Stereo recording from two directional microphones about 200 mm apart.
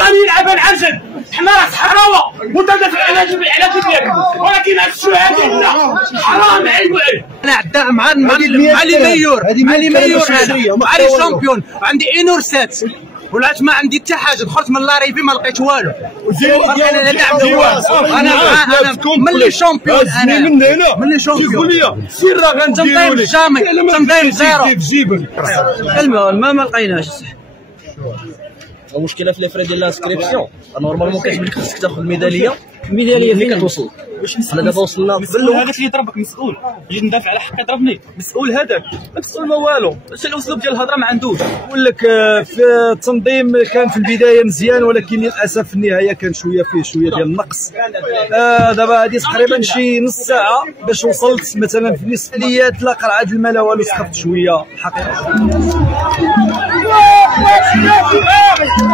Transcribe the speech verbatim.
غادي يلعب العجل، حنا راه صحراوه وتدافع على جبل على جبل، ولكن هاد الشهاده لا حرام عيب وعيب. انا عدا مع مع لي ميور مع لي ميور انا مع لي شامبيون، عندي انور سات ولات ما عندي حتى حاجه، دخلت من لاريفي ما لقيت والو. انا لا نعم انا انا من لي شامبيون، انا من لي شامبيون سير راه غنديروا لك جامي تنضيم زيرو في جيبك. المهم ما لقيناش صح. المشكله في لي فري ديال لانسكريبسيون نورمالمون كتجيب لك خاصك تاخذ الميداليه، الميداليه فين كتوصل؟ حنا دابا وصلنا قبل هذاك اللي ضربك مسؤول، جيت ندافع على حقي ضربني مسؤول، هذاك مسؤول ما والو، حتى الاسلوب ديال الهضره ما عندوش. نقول لك في التنظيم كان في البدايه مزيان، ولكن للاسف في النهايه كان شويه فيه شويه ديال النقص. آه دابا هذه تقريبا شي نص ساعه باش وصلت مثلا في النسبيات لا قرعه الماء لا والو، سخفت شويه الحقيقه.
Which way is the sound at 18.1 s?
Centre (ahead or behind).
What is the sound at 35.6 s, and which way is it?
A man's voice, 35° left (ahead or behind).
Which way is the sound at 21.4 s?
25° left (ahead or behind).